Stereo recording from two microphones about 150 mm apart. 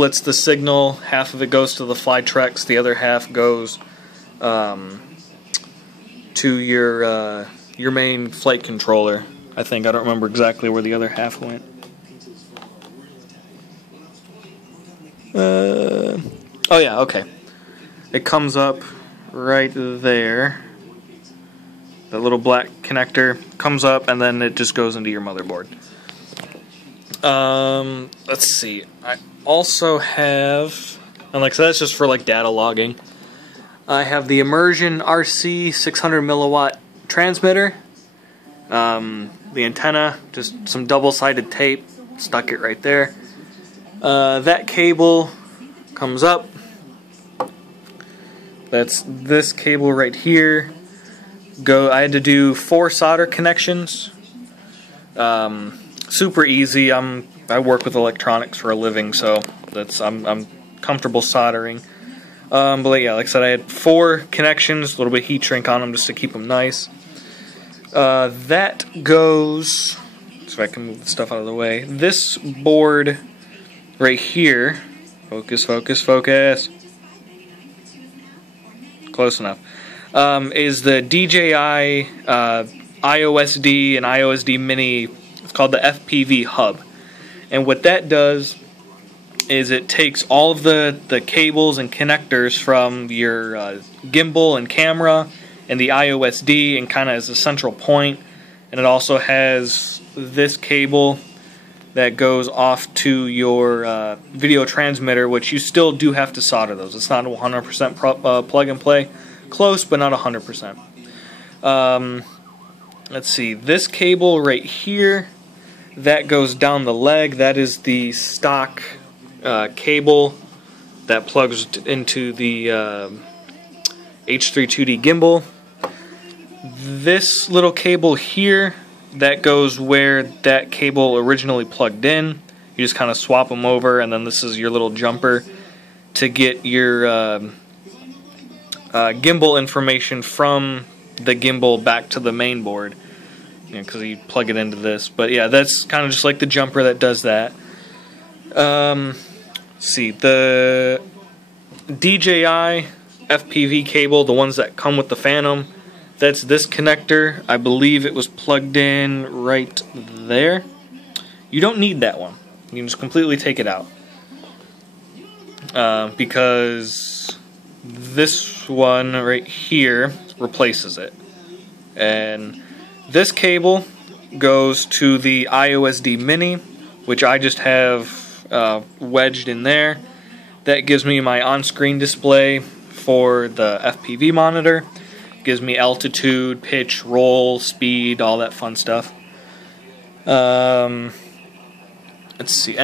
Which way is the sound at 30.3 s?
45° left (ahead or behind).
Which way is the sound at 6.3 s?
25° left (ahead or behind).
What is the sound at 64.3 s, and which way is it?
Speech, 10° left (ahead or behind).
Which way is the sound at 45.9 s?
25° left (ahead or behind).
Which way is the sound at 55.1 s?
30° left (ahead or behind).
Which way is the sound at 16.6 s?
45° left (ahead or behind).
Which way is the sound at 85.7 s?
10° left (ahead or behind).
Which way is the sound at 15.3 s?
65° left (ahead or behind).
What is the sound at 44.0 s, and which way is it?
Speech, 30° left (ahead or behind).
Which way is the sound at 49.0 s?
20° left (ahead or behind).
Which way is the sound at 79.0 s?
10° left (ahead or behind).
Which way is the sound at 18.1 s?
15° left (ahead or behind).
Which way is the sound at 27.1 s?
35° left (ahead or behind).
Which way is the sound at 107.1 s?
5° left (ahead or behind).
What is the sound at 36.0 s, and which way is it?
Speech, 15° left (ahead or behind).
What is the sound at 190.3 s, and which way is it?
Mantra, 30° left (ahead or behind).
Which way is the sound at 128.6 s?
5° left (ahead or behind).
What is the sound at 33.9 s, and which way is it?
Speech, 25° left (ahead or behind).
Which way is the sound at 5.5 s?
20° left (ahead or behind).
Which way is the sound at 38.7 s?
15° left (ahead or behind).